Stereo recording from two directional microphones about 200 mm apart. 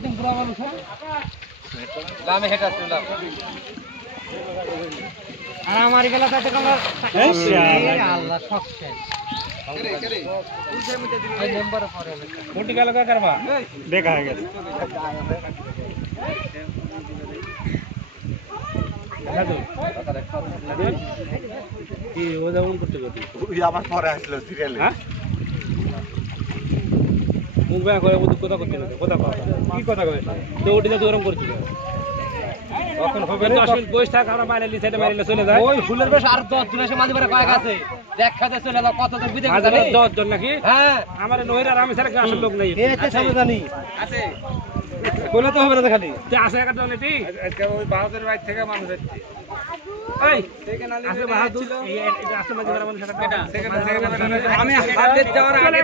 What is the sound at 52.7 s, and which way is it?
A man's voice, 60° right (ahead or behind).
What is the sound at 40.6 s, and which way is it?
A man's voice, 40° right (ahead or behind).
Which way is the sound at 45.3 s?
35° right (ahead or behind).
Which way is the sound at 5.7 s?
55° right (ahead or behind).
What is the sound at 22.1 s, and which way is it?
Speech, 60° right (ahead or behind).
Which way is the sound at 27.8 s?
60° right (ahead or behind).